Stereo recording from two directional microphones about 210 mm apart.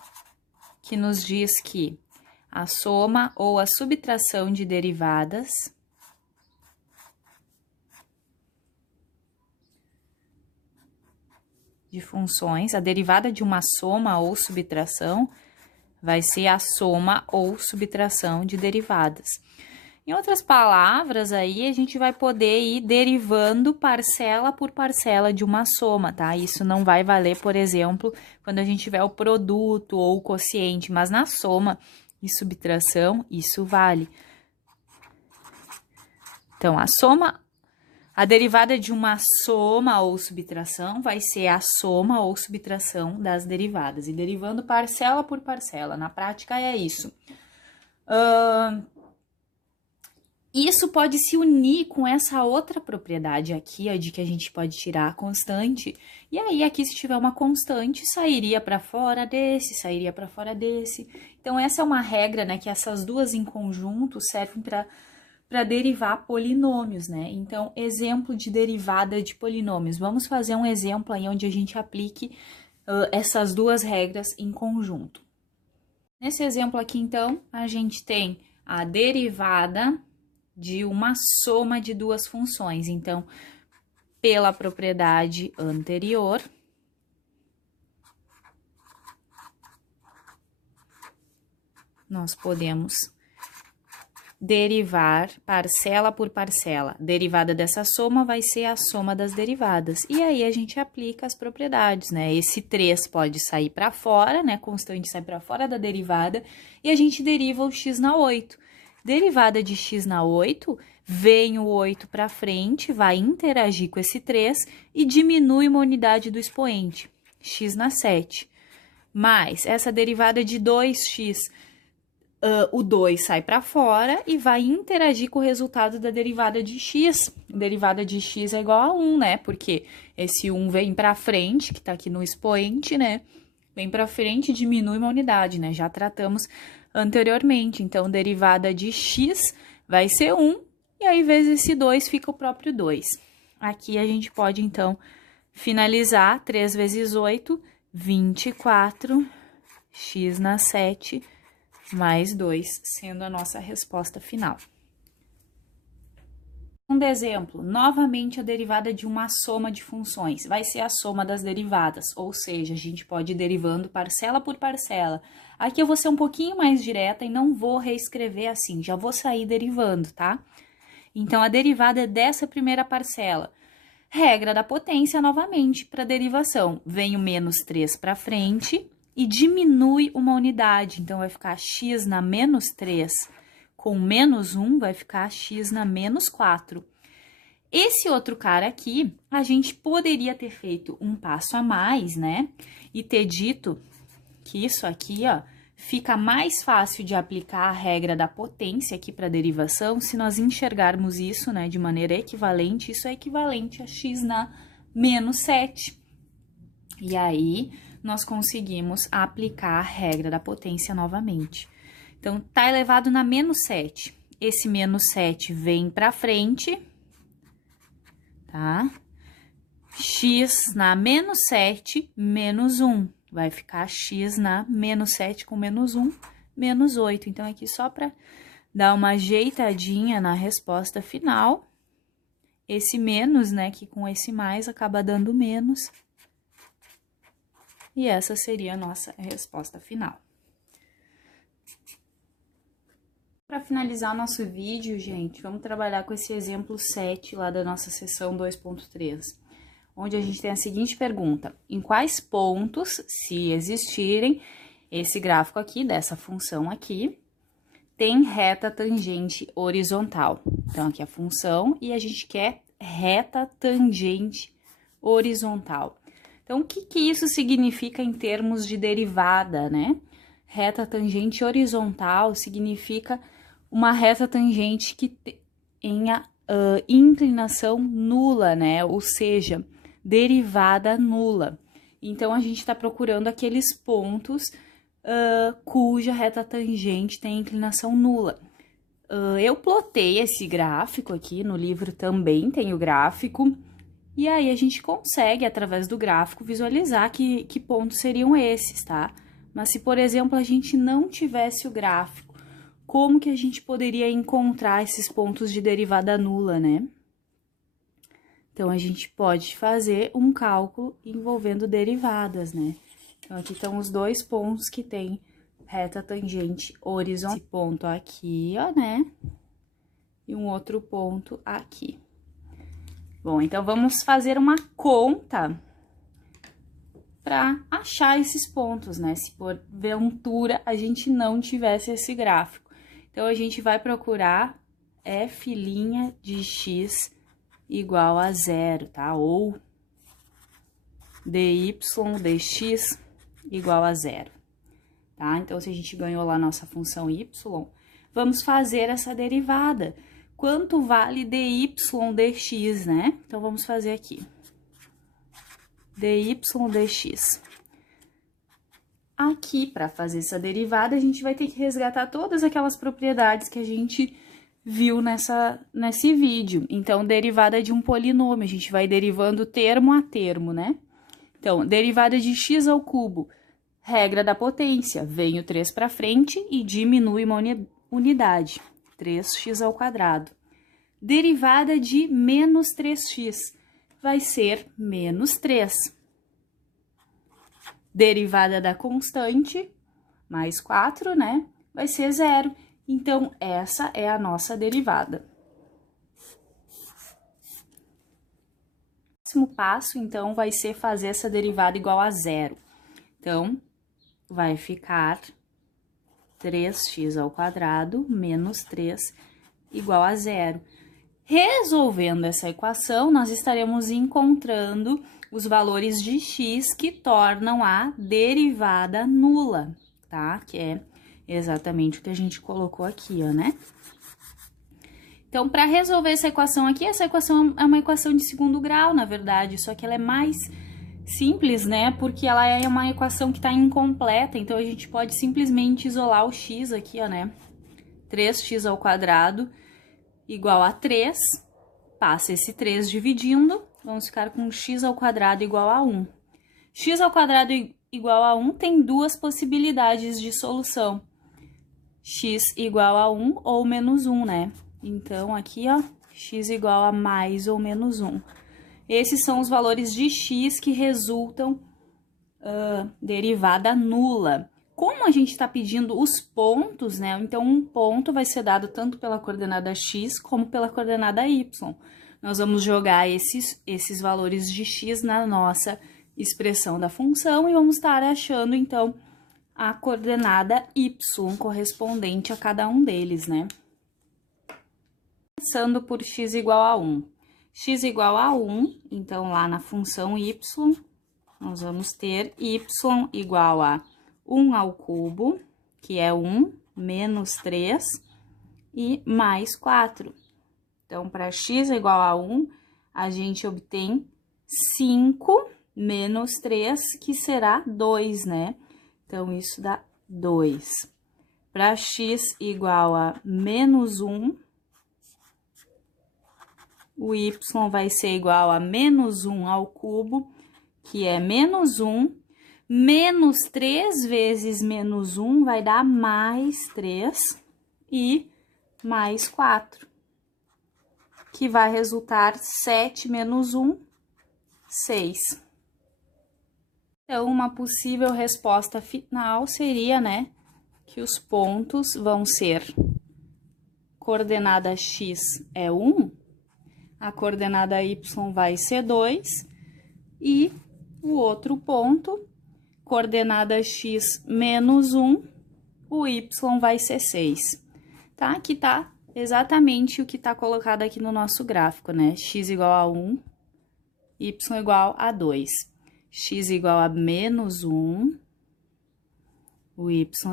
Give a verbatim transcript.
que nos diz que a soma ou a subtração de derivadas de funções, a derivada de uma soma ou subtração vai ser a soma ou subtração de derivadas. Em outras palavras, aí a gente vai poder ir derivando parcela por parcela de uma soma, tá? Isso não vai valer, por exemplo, quando a gente tiver o produto ou o quociente, mas na soma e subtração, isso vale. Então, a soma, a derivada de uma soma ou subtração vai ser a soma ou subtração das derivadas, e derivando parcela por parcela. Na prática, é isso. Uh, isso pode se unir com essa outra propriedade aqui, ó, de que a gente pode tirar a constante. E aí, aqui, se tiver uma constante, sairia para fora desse, sairia para fora desse. Então, essa é uma regra, né, que essas duas em conjunto servem para para derivar polinômios, né? Então, exemplo de derivada de polinômios. Vamos fazer um exemplo aí onde a gente aplique uh, essas duas regras em conjunto. Nesse exemplo aqui, então, a gente tem a derivada de uma soma de duas funções. Então, pela propriedade anterior, nós podemos derivar parcela por parcela. Derivada dessa soma vai ser a soma das derivadas. E aí, a gente aplica as propriedades, né? Esse três pode sair para fora, né? Constante sai para fora da derivada, e a gente deriva o x na oito. Derivada de x na oito, vem o oito para frente, vai interagir com esse três e diminui uma unidade do expoente, x na sete. Mais essa derivada de dois x, Uh, o dois sai para fora e vai interagir com o resultado da derivada de x. Derivada de x é igual a um, né? Porque esse um vem para frente, que tá aqui no expoente, né? Vem para frente e diminui uma unidade, né? Já tratamos anteriormente. Então, derivada de x vai ser um, e aí, vezes esse dois, fica o próprio dois. Aqui, a gente pode, então, finalizar. três vezes oito, vinte e quatro, x na sete, mais dois, sendo a nossa resposta final. Segundo exemplo, novamente a derivada de uma soma de funções, vai ser a soma das derivadas, ou seja, a gente pode ir derivando parcela por parcela. Aqui eu vou ser um pouquinho mais direta e não vou reescrever assim, já vou sair derivando, tá? Então, a derivada é dessa primeira parcela. Regra da potência, novamente, para derivação. Vem o menos três para frente e diminui uma unidade, então vai ficar x na menos três com menos um, vai ficar x na menos quatro. Esse outro cara aqui, a gente poderia ter feito um passo a mais, né? E ter dito que isso aqui, ó, fica mais fácil de aplicar a regra da potência aqui para derivação, se nós enxergarmos isso, né, de maneira equivalente. Isso é equivalente a x na menos sete. E aí, nós conseguimos aplicar a regra da potência novamente. Então, tá elevado na menos sete. Esse menos sete vem para frente, tá? X na menos sete, menos um. Vai ficar x na menos sete com menos um, menos oito. Então, aqui só para dar uma ajeitadinha na resposta final, esse menos, né, que com esse mais acaba dando menos. E essa seria a nossa resposta final. Para finalizar o nosso vídeo, gente, vamos trabalhar com esse exemplo sete lá da nossa seção dois ponto três, onde a gente tem a seguinte pergunta: em quais pontos, se existirem, esse gráfico aqui, dessa função aqui, tem reta tangente horizontal? Então, aqui é a função e a gente quer reta tangente horizontal. Então, o que que isso significa em termos de derivada, né? Reta tangente horizontal significa uma reta tangente que tenha uh, inclinação nula, né? Ou seja, derivada nula. Então, a gente está procurando aqueles pontos uh, cuja reta tangente tem inclinação nula. Uh, eu plotei esse gráfico aqui, no livro também tem o gráfico. E aí, a gente consegue, através do gráfico, visualizar que, que pontos seriam esses, tá? Mas se, por exemplo, a gente não tivesse o gráfico, como que a gente poderia encontrar esses pontos de derivada nula, né? Então, a gente pode fazer um cálculo envolvendo derivadas, né? Então, aqui estão os dois pontos que tem reta tangente horizontal. Esse ponto aqui, ó, né? E um outro ponto aqui. Bom, então, vamos fazer uma conta para achar esses pontos, né? Se porventura a gente não tivesse esse gráfico. Então, a gente vai procurar f' de x igual a zero, tá? Ou dy dx igual a zero, tá? Então, se a gente ganhou lá a nossa função y, vamos fazer essa derivada. Quanto vale dy dx, né? Então, vamos fazer aqui. dy dx. Aqui, para fazer essa derivada, a gente vai ter que resgatar todas aquelas propriedades que a gente viu nessa, nesse vídeo. Então, derivada de um polinômio, a gente vai derivando termo a termo, né? Então, derivada de x ao cubo, regra da potência, vem o três para frente e diminui uma unidade, três x ao quadrado. Derivada de menos três x, vai ser menos três. Derivada da constante, mais quatro, né? Vai ser zero. Então, essa é a nossa derivada. O próximo passo, então, vai ser fazer essa derivada igual a zero. Então, vai ficar três x ao quadrado menos três igual a zero. Resolvendo essa equação, nós estaremos encontrando os valores de x que tornam a derivada nula, tá? Que é exatamente o que a gente colocou aqui, ó, né? Então, para resolver essa equação aqui, essa equação é uma equação de segundo grau, na verdade, só que ela é mais simples, né? Porque ela é uma equação que está incompleta, então a gente pode simplesmente isolar o x aqui, ó, né? três x ao quadrado igual a três, passa esse três dividindo, vamos ficar com x ao quadrado igual a um. X ao quadrado igual a um tem duas possibilidades de solução. X igual a um ou menos um, né? Então, aqui, ó, x igual a mais ou menos um. Esses são os valores de x que resultam uh, derivada nula. Como a gente está pedindo os pontos, né? Então, um ponto vai ser dado tanto pela coordenada x como pela coordenada y. Nós vamos jogar esses, esses valores de x na nossa expressão da função e vamos estar achando, então, a coordenada y correspondente a cada um deles, né? Começando por x igual a um. X igual a um, então, lá na função y, nós vamos ter y igual a um ao cubo, que é um, menos três, e mais quatro. Então, para x igual a um, a gente obtém cinco menos três, que será dois, né? Então, isso dá dois. Para x igual a menos um, o y vai ser igual a menos um ao cubo, que é menos um, menos três vezes menos um vai dar mais três e mais quatro, que vai resultar sete menos um, seis. Então, uma possível resposta final seria, né, que os pontos vão ser coordenada x é um, a coordenada y vai ser dois, e o outro ponto, coordenada x menos um, o y vai ser seis. Tá? Aqui tá exatamente o que tá colocado aqui no nosso gráfico, né? X igual a um, y igual a dois. X igual a menos um, o y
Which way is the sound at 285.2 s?
35° left (ahead or behind).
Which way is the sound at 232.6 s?
50° left (ahead or behind).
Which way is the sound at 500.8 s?
20° left (ahead or behind).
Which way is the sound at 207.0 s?
30° left (ahead or behind).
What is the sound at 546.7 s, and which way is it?
Speech, 30° left (ahead or behind).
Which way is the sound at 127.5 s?
25° left (ahead or behind).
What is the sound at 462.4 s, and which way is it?
A woman's voice, 25° left (ahead or behind).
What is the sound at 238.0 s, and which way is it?
Speech, 50° left (ahead or behind).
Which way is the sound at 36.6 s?
55° left (ahead or behind).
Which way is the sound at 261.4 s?
30° left (ahead or behind).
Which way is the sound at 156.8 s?
20° left (ahead or behind).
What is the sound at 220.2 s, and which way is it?
A woman's voice, 45° left (ahead or behind).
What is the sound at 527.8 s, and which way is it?
A woman's voice, 40° left (ahead or behind).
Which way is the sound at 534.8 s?
15° left (ahead or behind).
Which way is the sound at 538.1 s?
25° left (ahead or behind).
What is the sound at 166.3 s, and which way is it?
A woman's voice, 30° left (ahead or behind).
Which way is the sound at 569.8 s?
45° left (ahead or behind).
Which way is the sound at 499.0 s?
35° left (ahead or behind).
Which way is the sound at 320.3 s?
20° left (ahead or behind).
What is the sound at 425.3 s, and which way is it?
A woman's voice, 40° left (ahead or behind).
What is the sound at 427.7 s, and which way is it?
A woman's voice, 40° left (ahead or behind).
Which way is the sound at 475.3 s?
45° left (ahead or behind).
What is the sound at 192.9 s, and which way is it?
A woman's voice, 50° left (ahead or behind).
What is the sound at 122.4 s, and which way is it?
Speech, 35° left (ahead or behind).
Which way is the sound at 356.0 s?
45° left (ahead or behind).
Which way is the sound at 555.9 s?
5° left (ahead or behind).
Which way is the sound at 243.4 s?
10° left (ahead or behind).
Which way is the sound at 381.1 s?
40° left (ahead or behind).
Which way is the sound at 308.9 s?
45° left (ahead or behind).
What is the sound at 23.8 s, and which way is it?
Speech, 45° left (ahead or behind).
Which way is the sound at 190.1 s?
40° left (ahead or behind).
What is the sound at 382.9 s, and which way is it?
A woman's voice, 20° left (ahead or behind).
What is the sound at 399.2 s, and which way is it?
A woman's voice, 5° left (ahead or behind).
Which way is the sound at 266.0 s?
5° left (ahead or behind).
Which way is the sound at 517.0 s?
25° left (ahead or behind).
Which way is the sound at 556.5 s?
30° left (ahead or behind).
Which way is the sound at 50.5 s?
30° left (ahead or behind).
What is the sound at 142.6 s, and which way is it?
A woman's voice, 40° left (ahead or behind).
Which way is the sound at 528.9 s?
20° left (ahead or behind).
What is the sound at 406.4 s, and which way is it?
A woman's voice, 50° left (ahead or behind).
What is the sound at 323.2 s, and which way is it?
Speech, 5° left (ahead or behind).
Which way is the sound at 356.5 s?
50° left (ahead or behind).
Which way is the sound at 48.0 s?
15° left (ahead or behind).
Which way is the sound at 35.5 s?
10° right (ahead or behind).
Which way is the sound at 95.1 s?
40° left (ahead or behind).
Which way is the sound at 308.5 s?
40° left (ahead or behind).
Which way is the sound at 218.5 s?
45° left (ahead or behind).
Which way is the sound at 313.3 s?
20° left (ahead or behind).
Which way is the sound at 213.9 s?
45° left (ahead or behind).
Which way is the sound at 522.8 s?
40° left (ahead or behind).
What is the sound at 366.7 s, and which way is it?
Speech, 35° left (ahead or behind).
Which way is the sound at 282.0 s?
20° left (ahead or behind).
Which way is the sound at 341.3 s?
45° left (ahead or behind).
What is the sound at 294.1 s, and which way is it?
A woman's voice, 35° left (ahead or behind).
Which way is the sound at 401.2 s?
20° left (ahead or behind).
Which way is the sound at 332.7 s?
40° left (ahead or behind).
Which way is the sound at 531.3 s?
15° left (ahead or behind).